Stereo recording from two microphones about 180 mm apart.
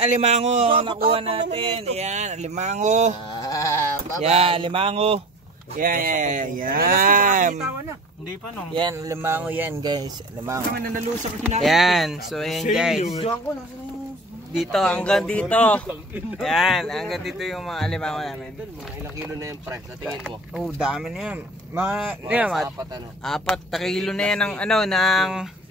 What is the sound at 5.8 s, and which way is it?
Speech, 50° right (ahead or behind).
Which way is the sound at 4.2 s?
35° right (ahead or behind).